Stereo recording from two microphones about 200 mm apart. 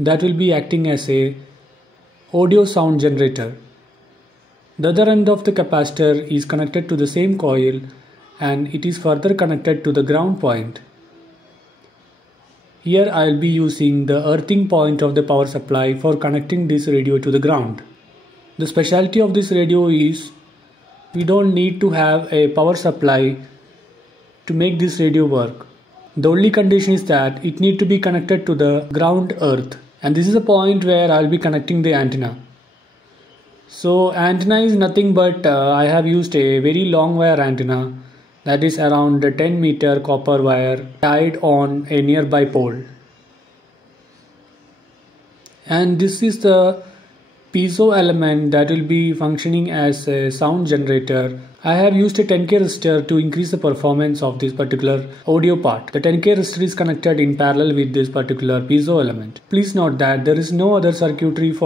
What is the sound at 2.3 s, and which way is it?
Speech, 25° right (ahead or behind).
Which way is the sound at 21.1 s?
25° right (ahead or behind).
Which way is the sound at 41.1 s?
20° right (ahead or behind).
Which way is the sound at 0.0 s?
25° right (ahead or behind).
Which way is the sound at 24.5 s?
20° right (ahead or behind).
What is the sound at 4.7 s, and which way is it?
Speech, 25° right (ahead or behind).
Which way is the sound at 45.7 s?
25° right (ahead or behind).